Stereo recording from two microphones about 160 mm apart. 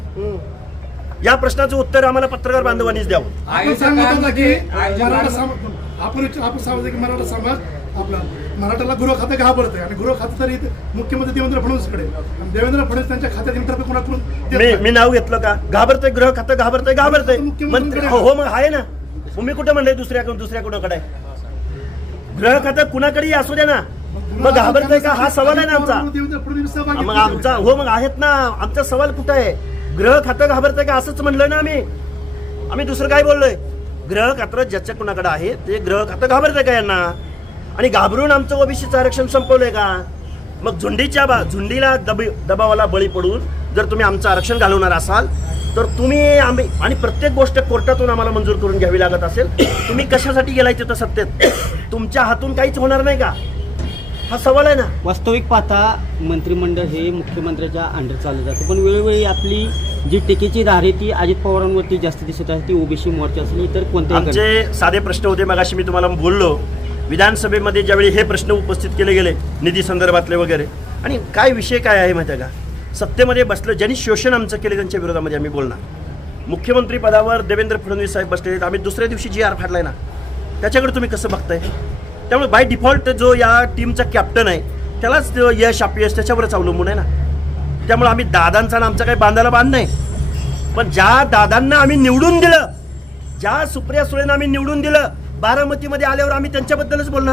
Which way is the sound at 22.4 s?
10° left (ahead or behind).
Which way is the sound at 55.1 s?
40° right (ahead or behind).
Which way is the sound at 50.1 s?
Centre (ahead or behind).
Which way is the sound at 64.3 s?
Centre (ahead or behind).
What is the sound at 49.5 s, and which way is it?
Speech, 55° left (ahead or behind).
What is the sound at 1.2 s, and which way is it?
A man's voice, centre (ahead or behind).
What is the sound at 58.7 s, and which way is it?
Speech, 40° right (ahead or behind).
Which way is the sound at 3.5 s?
75° left (ahead or behind).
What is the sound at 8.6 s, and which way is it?
A man's voice, 70° left (ahead or behind).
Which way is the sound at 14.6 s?
5° left (ahead or behind).